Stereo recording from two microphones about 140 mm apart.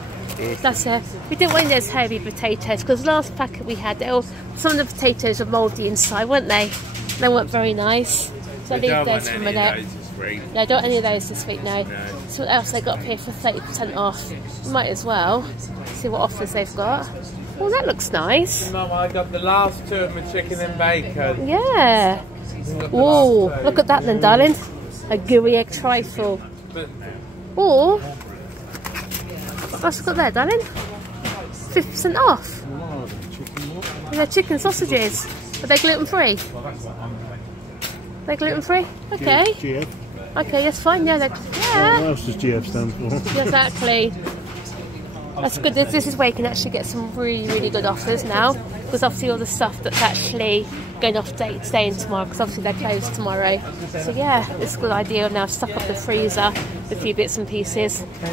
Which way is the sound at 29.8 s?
20° right (ahead or behind).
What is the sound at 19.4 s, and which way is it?
Speech, 40° left (ahead or behind).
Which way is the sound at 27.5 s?
25° right (ahead or behind).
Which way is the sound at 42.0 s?
45° left (ahead or behind).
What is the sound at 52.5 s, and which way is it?
A woman's voice, 25° right (ahead or behind).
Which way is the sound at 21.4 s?
15° right (ahead or behind).